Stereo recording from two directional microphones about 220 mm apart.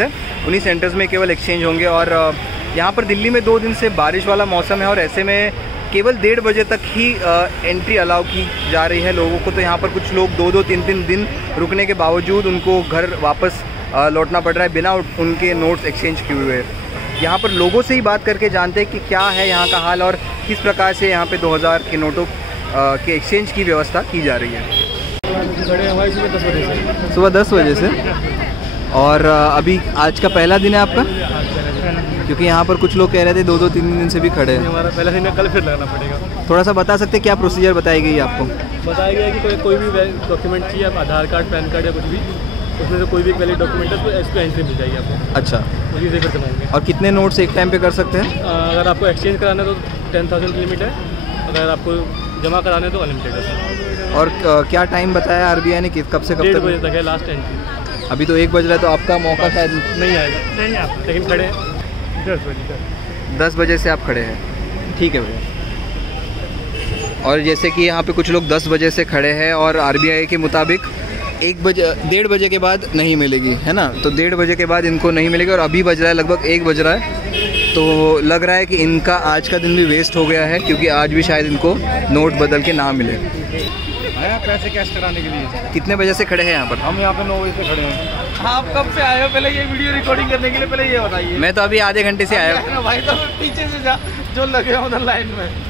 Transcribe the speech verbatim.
उन्हीं सेंटर्स में केवल एक्सचेंज होंगे। और यहाँ पर दिल्ली में दो दिन से बारिश वाला मौसम है और ऐसे में केवल डेढ़ बजे तक ही एंट्री अलाउ की जा रही है लोगों को। तो यहाँ पर कुछ लोग दो दो तीन तीन दिन रुकने के बावजूद उनको घर वापस लौटना पड़ रहा है बिना उनके नोट्स एक्सचेंज किए हुए। यहाँ पर लोगों से ही बात करके जानते हैं कि क्या है यहाँ का हाल और किस प्रकार से यहाँ पे दो हज़ार के नोटों के एक्सचेंज की व्यवस्था की जा रही है। सुबह दस बजे से सुबह दस बजे से और अभी आज का पहला दिन है आपका? क्योंकि यहाँ पर कुछ लोग कह रहे थे दो दो तीन दिन से भी खड़े हैं। हमारा पहला दिन है, कल फिर लगाना पड़ेगा। थोड़ा सा बता सकते क्या प्रोसीजर बताई गई आपको? बताया गया कि कोई कोई भी डॉक्यूमेंट चाहिए, आप आधार कार्ड, पैन कार्ड या कुछ भी, उसमें से कोई भी वैलिड डॉक्यूमेंट है इसको एंट्री मिल जाएगी आपको। अच्छा, उसी से फिर कराएंगे। और कितने नोट्स एक टाइम पे कर सकते हैं? अगर आपको एक्सचेंज कराना है तो टेन थाउजेंड की लिमिट है, अगर आपको जमा कराना है तो अनलिमिटेड है। और क्या टाइम बताया आरबीआई ने, कब से कब तक? डेढ़ बजे तक है लास्ट एंट्री। अभी तो एक बज रहा है, तो आपका मौका शायद नहीं आएगा। नहीं आप लेकिन खड़े हैं दस बजे तक। दस बजे से आप खड़े हैं, ठीक है भैया। और जैसे कि यहाँ पे कुछ लोग दस बजे से खड़े हैं और आरबीआई के मुताबिक एक बजे डेढ़ बजे के बाद नहीं मिलेगी, है ना? तो डेढ़ बजे के बाद इनको नहीं मिलेगी और अभी बज रहा है लगभग एक बज रहा है। तो लग रहा है कि इनका आज का दिन भी वेस्ट हो गया है, क्योंकि आज भी शायद इनको नोट बदल के ना मिले। पैसे कैश कराने के लिए कितने बजे से खड़े हैं यहाँ पर? हम यहाँ पे नौ बजे से खड़े हैं। आप कब से आए हो? पहले ये वीडियो रिकॉर्डिंग करने के लिए पहले ये बताइए। मैं तो अभी आधे घंटे से आया हूँ भाई। तो पीछे से जा जो लगे हैं उधर लाइन में।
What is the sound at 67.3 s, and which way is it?
Speech, 5° right (ahead or behind).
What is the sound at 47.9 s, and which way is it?
Speech, 15° left (ahead or behind).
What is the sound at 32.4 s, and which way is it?
Speech, 10° left (ahead or behind).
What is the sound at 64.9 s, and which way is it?
Speech, 20° left (ahead or behind).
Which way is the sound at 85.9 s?
5° left (ahead or behind).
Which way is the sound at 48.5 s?
40° left (ahead or behind).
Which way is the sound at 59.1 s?
35° left (ahead or behind).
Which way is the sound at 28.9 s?
5° left (ahead or behind).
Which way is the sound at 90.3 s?
10° left (ahead or behind).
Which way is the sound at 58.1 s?
10° left (ahead or behind).